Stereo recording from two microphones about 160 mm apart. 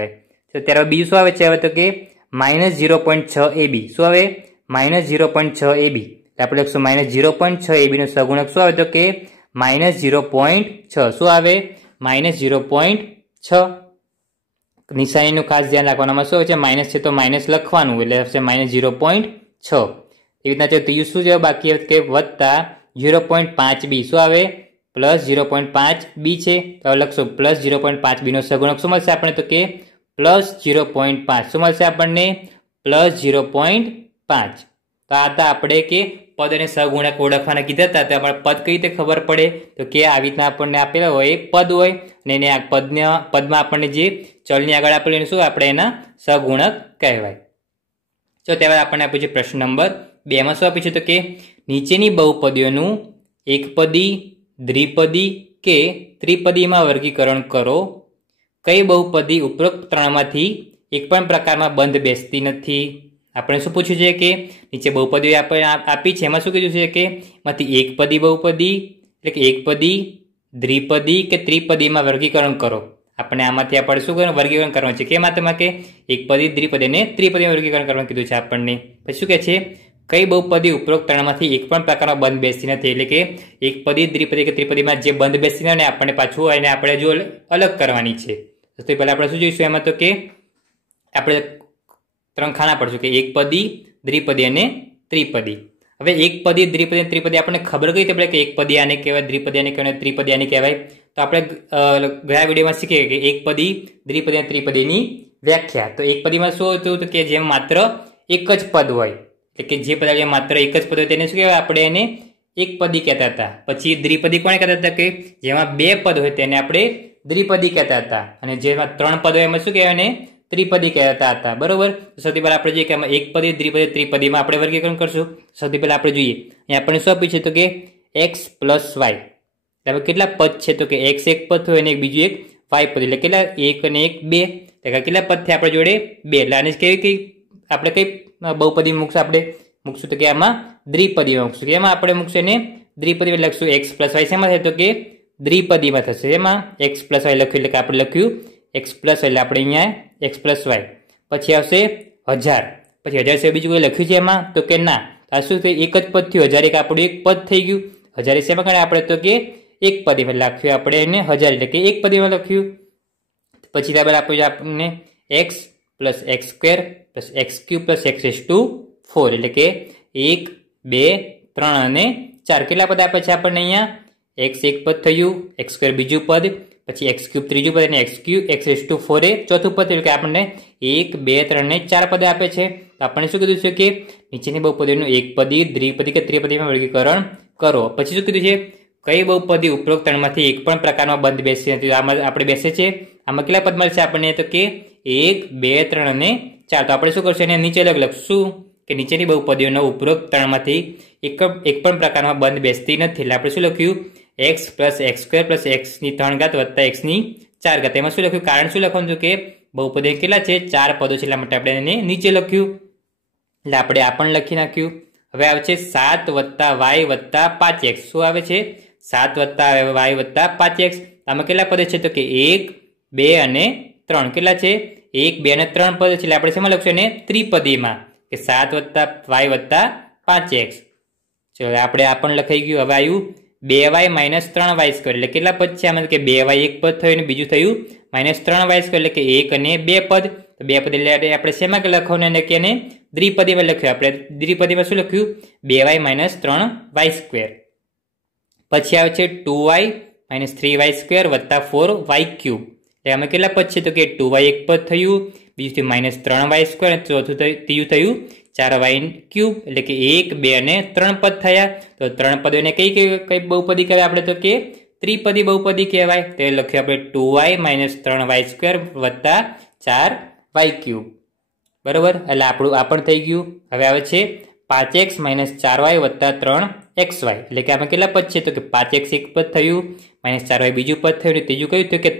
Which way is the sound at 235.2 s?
40° right (ahead or behind).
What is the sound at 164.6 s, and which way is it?
Speech, 35° right (ahead or behind).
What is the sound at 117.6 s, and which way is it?
Speech, 25° right (ahead or behind).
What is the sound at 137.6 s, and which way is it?
Speech, 35° right (ahead or behind).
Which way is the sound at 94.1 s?
40° right (ahead or behind).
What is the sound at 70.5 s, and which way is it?
A man's voice, 40° right (ahead or behind).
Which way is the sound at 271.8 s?
40° right (ahead or behind).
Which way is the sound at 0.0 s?
15° right (ahead or behind).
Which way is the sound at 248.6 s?
40° right (ahead or behind).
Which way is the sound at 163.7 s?
30° right (ahead or behind).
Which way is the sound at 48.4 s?
40° right (ahead or behind).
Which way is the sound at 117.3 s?
25° right (ahead or behind).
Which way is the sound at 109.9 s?
45° right (ahead or behind).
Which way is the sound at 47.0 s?
35° right (ahead or behind).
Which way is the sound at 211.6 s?
45° right (ahead or behind).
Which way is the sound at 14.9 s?
30° right (ahead or behind).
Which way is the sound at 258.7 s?
45° right (ahead or behind).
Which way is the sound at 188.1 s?
40° right (ahead or behind).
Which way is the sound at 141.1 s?
25° right (ahead or behind).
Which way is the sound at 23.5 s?
30° right (ahead or behind).